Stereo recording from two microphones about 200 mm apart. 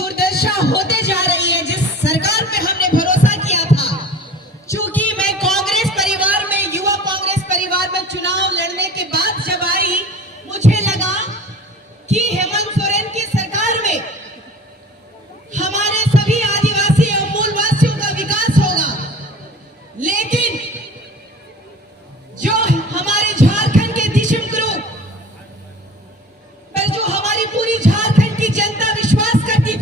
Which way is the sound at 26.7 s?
30° right (ahead or behind).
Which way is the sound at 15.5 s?
35° right (ahead or behind).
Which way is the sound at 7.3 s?
45° right (ahead or behind).